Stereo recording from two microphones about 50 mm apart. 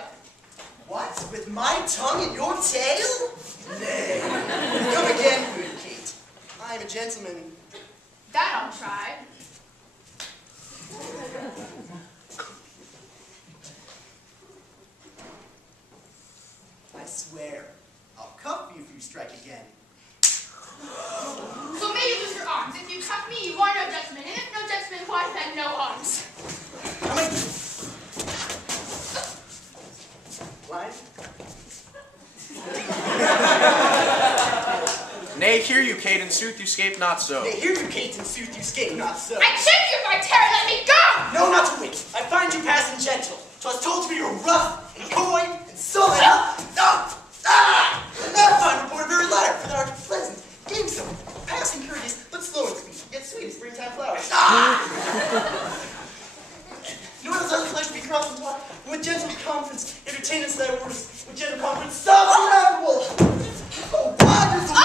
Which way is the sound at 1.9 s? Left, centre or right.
Centre.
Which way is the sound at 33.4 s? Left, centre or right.
Left.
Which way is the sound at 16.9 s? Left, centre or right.
Centre.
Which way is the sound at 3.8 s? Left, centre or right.
Centre.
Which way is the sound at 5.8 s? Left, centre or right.
Centre.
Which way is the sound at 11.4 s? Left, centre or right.
Centre.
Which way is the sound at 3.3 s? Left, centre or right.
Centre.